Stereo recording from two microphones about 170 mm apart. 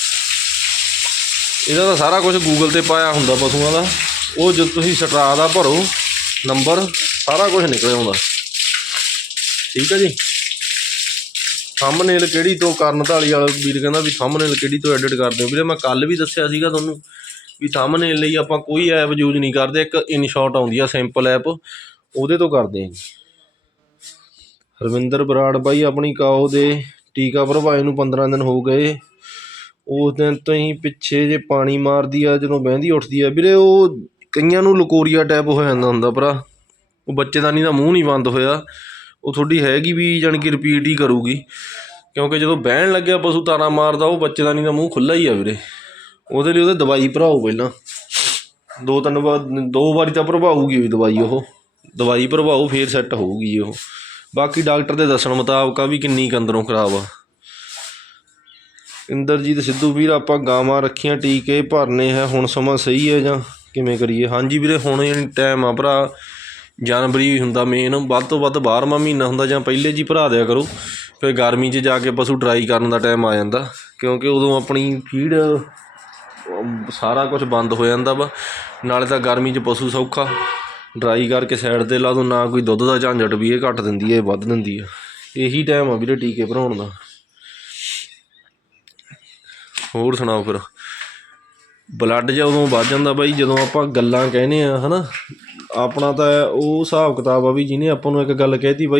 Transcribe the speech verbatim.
ਇਹਦਾ ਤਾਂ ਸਾਰਾ ਕੁਝ ਗੂਗਲ ਤੇ ਪਾਇਆ ਹੁੰਦਾ ਪਸ਼ੂਆਂ ਦਾ। ਉਹ ਜਦੋਂ ਤੁਸੀਂ ਸਟਰਾ ਦਾ ਭਰੋ ਨੰਬਰ, ਸਾਰਾ ਕੁਝ ਨਿਕਲ ਆਉਂਦਾ। ਠੀਕ ਹੈ ਜੀ। ਥੰਬਨੇਲ ਕਿਹੜੀ ਤੋਂ ਕਰਨ ਢਾਲੀ ਵਾਲਾ ਵੀਰ ਕਹਿੰਦਾ ਵੀ ਥੰਬਨੇਲ ਕਿਹੜੀ ਤੋਂ ਐਡਿਟ ਕਰਦੇ ਹੋ। ਵੀਰੇ ਮੈਂ ਕੱਲ੍ਹ ਵੀ ਦੱਸਿਆ ਸੀਗਾ ਤੁਹਾਨੂੰ ਵੀ ਥੰਬਨੇਲ ਲਈ ਆਪਾਂ ਕੋਈ ਐਪ ਯੂਜ਼ ਨਹੀਂ ਕਰਦੇ। ਇੱਕ ਇਨਸ਼ਾਟ ਆਉਂਦੀ ਆ ਸਿੰਪਲ ਐਪ, ਉਹਦੇ ਤੋਂ ਕਰਦੇ ਹਾਂ ਜੀ। ਹਰਵਿੰਦਰ ਬਰਾੜ ਬਾਈ ਆਪਣੀ ਕਾਓ ਦੇ ਟੀਕਾ ਭਰਵਾਏ ਨੂੰ ਪੰਦਰਾਂ ਦਿਨ ਹੋ ਗਏ। ਉਸ ਦਿਨ ਤੋਂ ਹੀ ਪਿੱਛੇ ਜੇ ਪਾਣੀ ਮਾਰਦੀ ਆ ਜਦੋਂ ਬਹਿੰਦੀ ਉੱਠਦੀ ਆ ਵੀਰੇ, ਉਹ ਕਈਆਂ ਨੂੰ ਲਕੋਰੀਆ ਟਾਈਪ ਹੋ ਜਾਂਦਾ ਹੁੰਦਾ ਭਰਾ। ਉਹ ਬੱਚੇਦਾਨੀ ਦਾ ਮੂੰਹ ਨਹੀਂ ਬੰਦ ਹੋਇਆ, ਉਹ ਤੁਹਾਡੀ ਹੈਗੀ ਵੀ ਜਾਣੀ ਕਿ ਰਿਪੀਟ ਹੀ ਕਰੂਗੀ, ਕਿਉਂਕਿ ਜਦੋਂ ਬਹਿਣ ਲੱਗਿਆ ਪਸ਼ੂ ਤਾਰਾਂ ਮਾਰਦਾ ਉਹ ਬੱਚੇਦਾਨੀ ਦਾ ਮੂੰਹ ਖੁੱਲ੍ਹਾ ਹੀ ਆ ਵੀਰੇ। ਉਹਦੇ ਲਈ ਉਹਦੇ ਦਵਾਈ ਭਰਾਓ ਪਹਿਲਾਂ, ਦੋ ਤਿੰਨ ਵਾਰ ਦੋ ਵਾਰੀ ਤਾਂ ਭਰਵਾਊਗੀ ਵੀ ਦਵਾਈ। ਉਹ ਦਵਾਈ ਭਰਵਾਓ ਫਿਰ ਸੈੱਟ ਹੋਊਗੀ ਉਹ। ਬਾਕੀ ਡਾਕਟਰ ਦੇ ਦੱਸਣ ਮੁਤਾਬਕ ਆ ਵੀ ਕਿੰਨੀ ਕੁ ਅੰਦਰੋਂ ਖਰਾਬ ਆ। ਇੰਦਰਜੀਤ ਸਿੱਧੂ ਵੀਰ ਆਪਾਂ ਗਾਵਾਂ ਰੱਖੀਆਂ ਟੀਕੇ ਭਰਨੇ ਹੈ, ਹੁਣ ਸਮਾਂ ਸਹੀ ਹੈ ਜਾਂ ਕਿਵੇਂ ਕਰੀਏ? ਹਾਂਜੀ ਵੀਰੇ ਹੁਣ ਟਾਈਮ ਆ ਭਰਾ, ਜਨਵਰੀ ਹੁੰਦਾ ਮੇਨ, ਵੱਧ ਤੋਂ ਵੱਧ ਬਾਰ੍ਹਵਾਂ ਮਹੀਨਾ ਹੁੰਦਾ ਜਾਂ ਪਹਿਲੇ 'ਚ ਹੀ ਭਰਾ ਦਿਆ ਕਰੋ। ਫਿਰ ਗਰਮੀ 'ਚ ਜਾ ਕੇ ਪਸ਼ੂ ਡਰਾਈ ਕਰਨ ਦਾ ਟਾਈਮ ਆ ਜਾਂਦਾ, ਕਿਉਂਕਿ ਉਦੋਂ ਆਪਣੀ ਫੀਡ ਸਾਰਾ ਕੁਛ ਬੰਦ ਹੋ ਜਾਂਦਾ ਵਾ। ਨਾਲੇ ਤਾਂ ਗਰਮੀ 'ਚ ਪਸ਼ੂ ਸੌਖਾ, ਡਰਾਈ ਕਰਕੇ ਸਾਈਡ 'ਤੇ ਲਾ ਦੋ, ਨਾ ਕੋਈ ਦੁੱਧ ਦਾ ਝਾਂਝਟ ਵੀ ਇਹ ਘੱਟ ਦਿੰਦੀ ਹੈ ਇਹ ਵੱਧ ਦਿੰਦੀ ਆ। ਇਹੀ ਟਾਈਮ ਆ ਵੀਰੇ ਟੀਕੇ ਭਰਾਉਣ ਦਾ। ਹੋਰ ਸੁਣਾਓ ਫਿਰ? ਬਲੱਡ ਜਿਹਾ ਉਦੋਂ ਵੱਧ ਜਾਂਦਾ ਬਾਈ ਜਦੋਂ ਆਪਾਂ ਗੱਲਾਂ ਕਹਿੰਦੇ ਹਾਂ ਹੈ ਨਾ। ਆਪਣਾ ਤਾਂ ਉਹ ਹਿਸਾਬ ਕਿਤਾਬ ਆ ਵੀ ਜਿਹਨੇ ਆਪਾਂ ਨੂੰ ਇੱਕ ਗੱਲ ਕਹਿ ਤੀ ਬਾਈ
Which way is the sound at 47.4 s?
35° right (ahead or behind).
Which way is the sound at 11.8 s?
15° right (ahead or behind).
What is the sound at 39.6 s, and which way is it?
Speech, 20° right (ahead or behind).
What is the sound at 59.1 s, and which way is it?
Speech, 35° right (ahead or behind).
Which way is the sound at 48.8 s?
35° right (ahead or behind).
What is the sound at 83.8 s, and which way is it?
Speech, 25° right (ahead or behind).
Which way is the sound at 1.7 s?
25° right (ahead or behind).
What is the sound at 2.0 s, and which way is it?
Speech, 15° right (ahead or behind).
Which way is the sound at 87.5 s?
40° right (ahead or behind).